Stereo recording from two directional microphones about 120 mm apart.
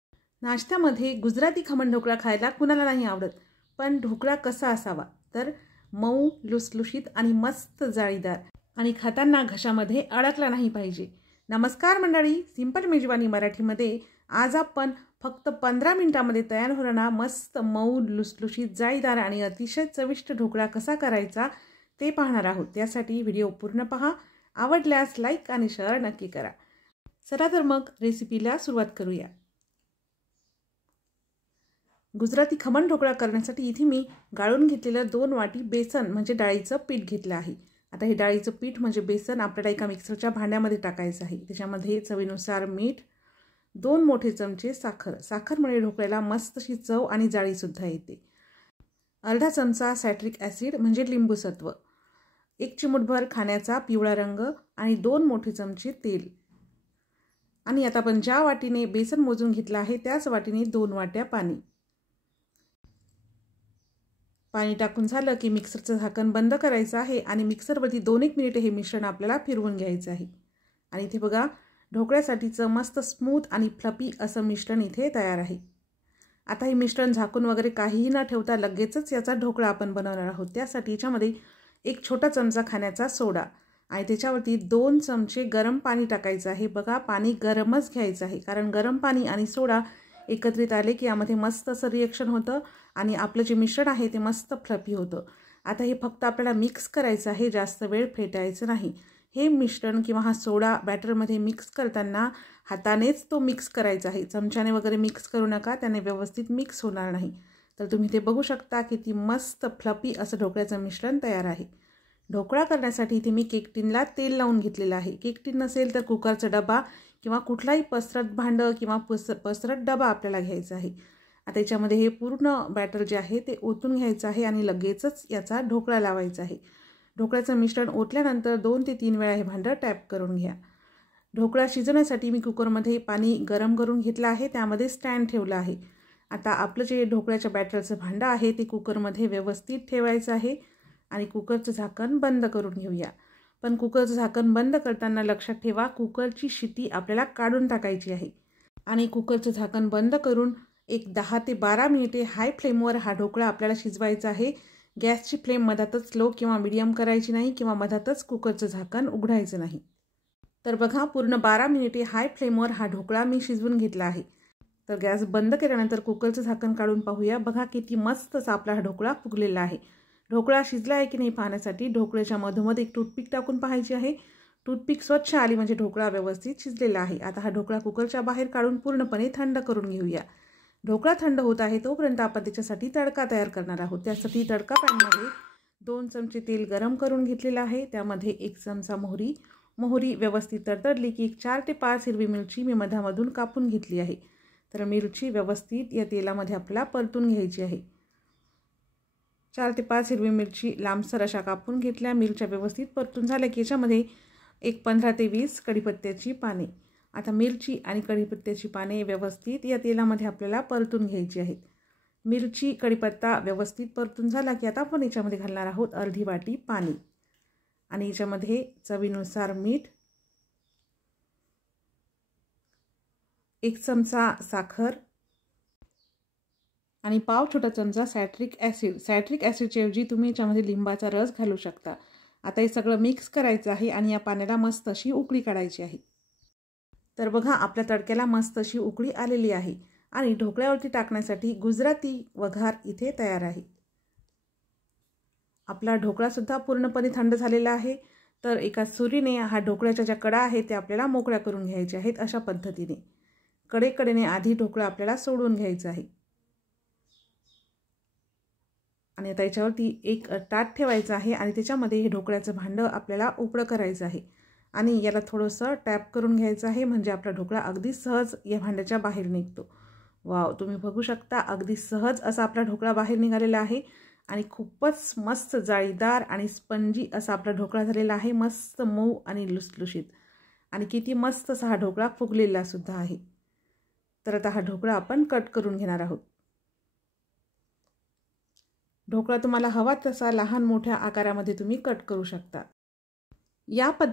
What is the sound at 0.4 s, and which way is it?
Speech, 35° left (ahead or behind).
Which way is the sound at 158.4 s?
30° left (ahead or behind).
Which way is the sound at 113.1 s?
20° left (ahead or behind).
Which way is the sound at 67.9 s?
30° left (ahead or behind).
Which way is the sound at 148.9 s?
50° left (ahead or behind).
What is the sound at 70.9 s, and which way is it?
A woman's voice, 25° left (ahead or behind).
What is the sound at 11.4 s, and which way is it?
Speech, 25° left (ahead or behind).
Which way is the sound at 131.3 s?
20° left (ahead or behind).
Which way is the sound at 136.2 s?
20° left (ahead or behind).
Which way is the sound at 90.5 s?
20° left (ahead or behind).